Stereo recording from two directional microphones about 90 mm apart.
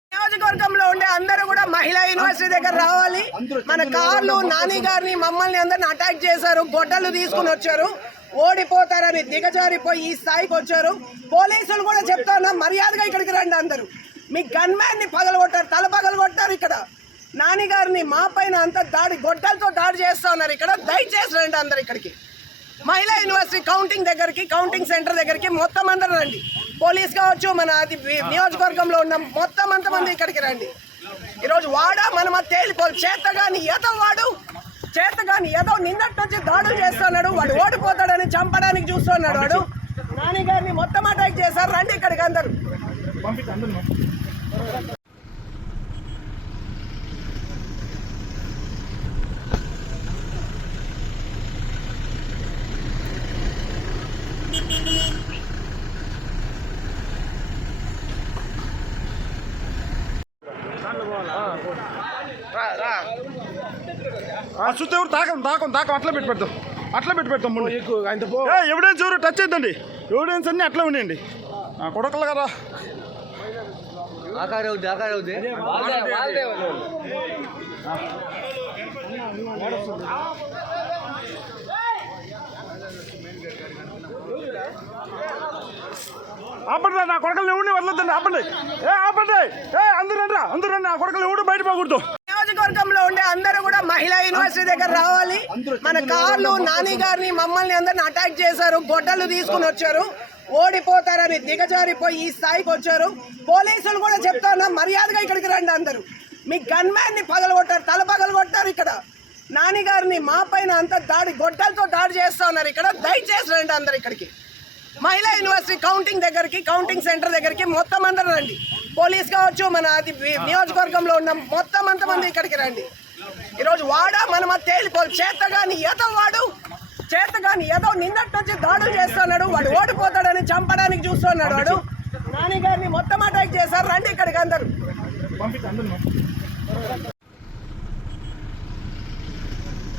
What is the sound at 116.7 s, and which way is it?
A man's voice, 25° left (ahead or behind).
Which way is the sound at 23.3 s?
35° left (ahead or behind).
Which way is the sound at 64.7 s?
10° right (ahead or behind).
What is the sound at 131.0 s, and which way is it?
Speech, 75° left (ahead or behind).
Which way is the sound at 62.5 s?
5° left (ahead or behind).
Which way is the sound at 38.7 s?
75° left (ahead or behind).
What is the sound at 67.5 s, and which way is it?
Speech, 10° right (ahead or behind).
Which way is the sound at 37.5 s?
60° left (ahead or behind).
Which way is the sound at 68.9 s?
5° left (ahead or behind).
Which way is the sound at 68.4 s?
20° right (ahead or behind).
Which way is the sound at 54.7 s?
15° left (ahead or behind).